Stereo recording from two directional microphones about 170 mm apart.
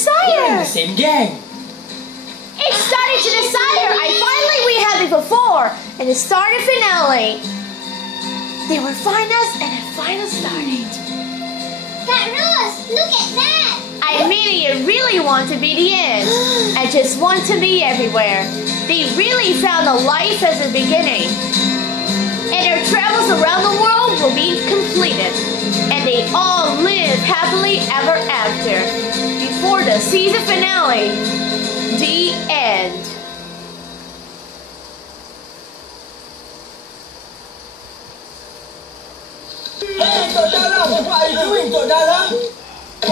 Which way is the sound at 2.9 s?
15° left (ahead or behind).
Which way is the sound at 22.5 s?
15° left (ahead or behind).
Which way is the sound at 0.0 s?
15° left (ahead or behind).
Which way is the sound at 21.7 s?
10° right (ahead or behind).